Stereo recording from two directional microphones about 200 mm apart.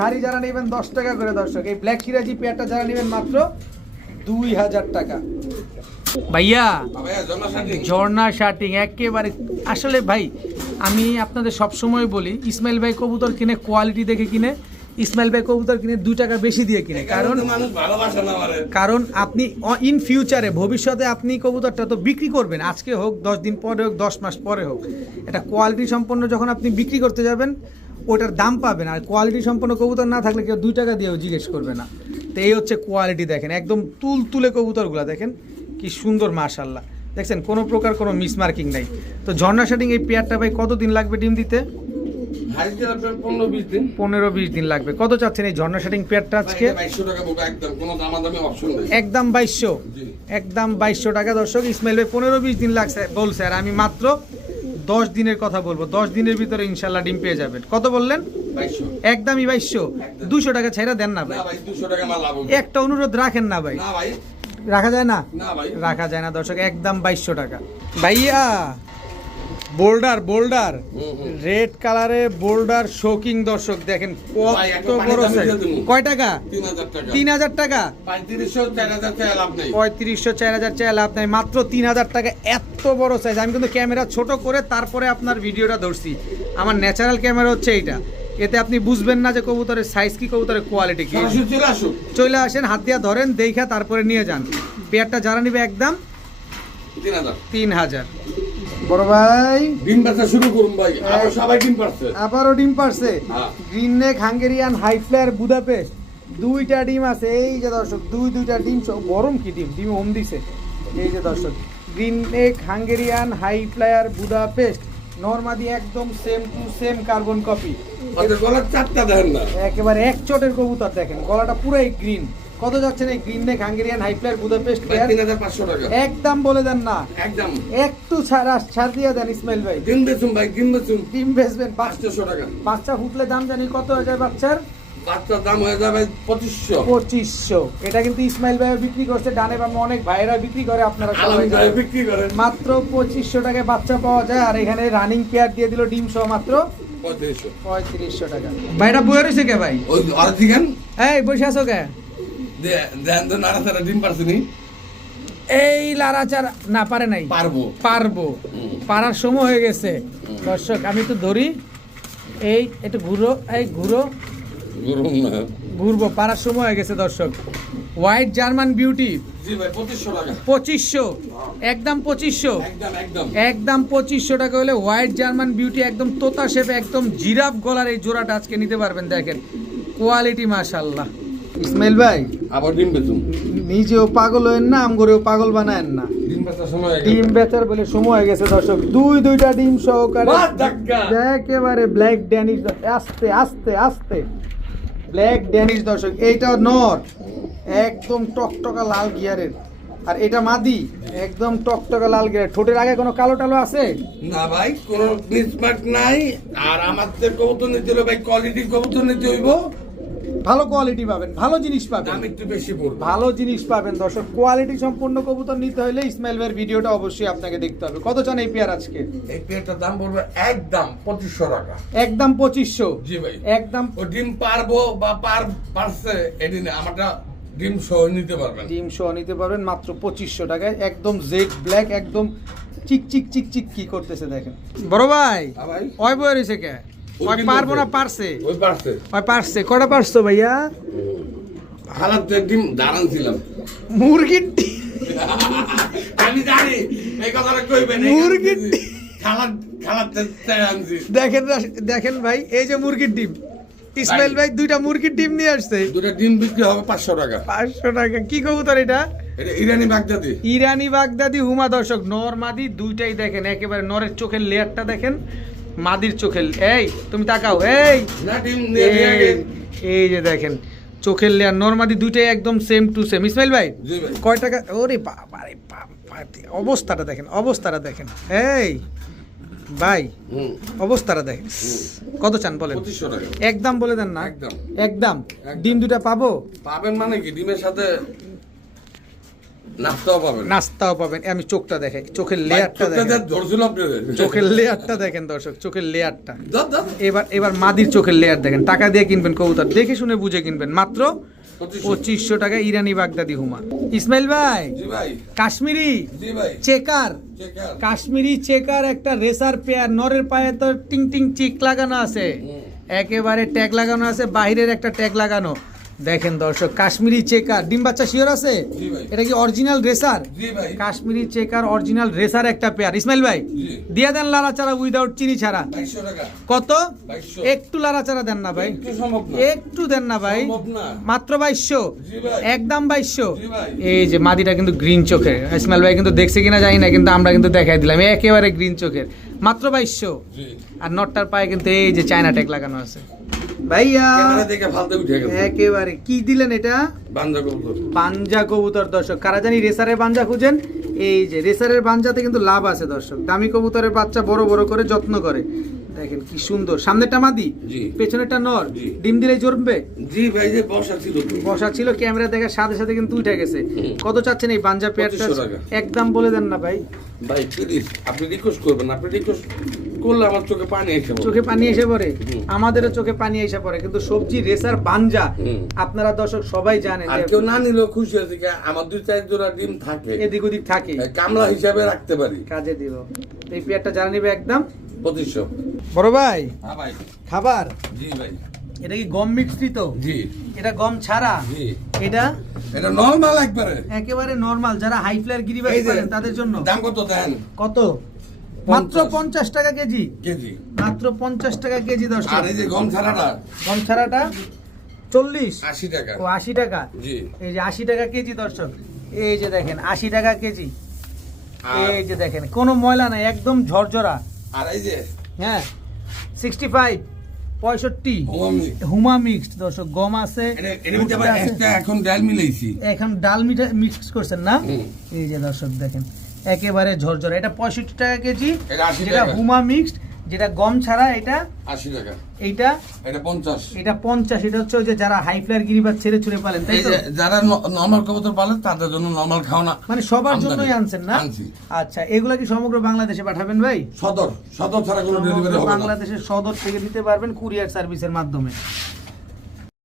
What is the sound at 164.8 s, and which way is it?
Speech, 25° left (ahead or behind).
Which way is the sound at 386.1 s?
10° right (ahead or behind).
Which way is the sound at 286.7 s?
55° left (ahead or behind).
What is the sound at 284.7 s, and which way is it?
Speech, 25° left (ahead or behind).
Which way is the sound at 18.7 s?
10° right (ahead or behind).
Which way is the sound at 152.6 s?
40° left (ahead or behind).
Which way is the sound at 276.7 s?
5° right (ahead or behind).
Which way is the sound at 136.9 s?
15° right (ahead or behind).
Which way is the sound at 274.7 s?
20° right (ahead or behind).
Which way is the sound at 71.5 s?
Centre (ahead or behind).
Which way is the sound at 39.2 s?
10° right (ahead or behind).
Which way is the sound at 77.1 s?
20° right (ahead or behind).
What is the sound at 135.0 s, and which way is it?
Speech, 50° left (ahead or behind).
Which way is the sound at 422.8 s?
20° left (ahead or behind).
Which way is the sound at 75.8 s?
20° right (ahead or behind).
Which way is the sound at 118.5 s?
40° left (ahead or behind).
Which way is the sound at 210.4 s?
Centre (ahead or behind).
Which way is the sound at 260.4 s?
30° right (ahead or behind).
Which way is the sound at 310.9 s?
15° right (ahead or behind).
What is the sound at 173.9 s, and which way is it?
A man's voice, 30° right (ahead or behind).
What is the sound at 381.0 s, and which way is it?
Speech, 15° left (ahead or behind).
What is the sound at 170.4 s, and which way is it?
Speech, 10° right (ahead or behind).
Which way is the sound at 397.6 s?
20° left (ahead or behind).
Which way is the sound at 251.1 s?
5° right (ahead or behind).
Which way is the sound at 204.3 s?
50° left (ahead or behind).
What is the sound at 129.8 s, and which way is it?
Speech, 45° left (ahead or behind).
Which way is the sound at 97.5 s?
Centre (ahead or behind).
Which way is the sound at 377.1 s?
15° left (ahead or behind).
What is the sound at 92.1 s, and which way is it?
Speech, centre (ahead or behind).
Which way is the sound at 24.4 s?
10° left (ahead or behind).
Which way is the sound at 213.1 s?
10° right (ahead or behind).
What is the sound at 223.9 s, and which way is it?
Speech, 55° left (ahead or behind).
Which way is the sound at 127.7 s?
15° right (ahead or behind).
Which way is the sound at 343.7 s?
10° left (ahead or behind).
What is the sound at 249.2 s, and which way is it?
Speech, 40° left (ahead or behind).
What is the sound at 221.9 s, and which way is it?
Speech, 5° left (ahead or behind).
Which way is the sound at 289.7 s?
50° left (ahead or behind).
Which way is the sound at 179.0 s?
20° right (ahead or behind).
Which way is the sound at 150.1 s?
40° left (ahead or behind).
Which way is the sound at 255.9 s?
50° left (ahead or behind).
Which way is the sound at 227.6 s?
50° left (ahead or behind).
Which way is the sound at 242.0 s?
45° left (ahead or behind).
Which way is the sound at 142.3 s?
Centre (ahead or behind).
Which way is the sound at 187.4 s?
30° right (ahead or behind).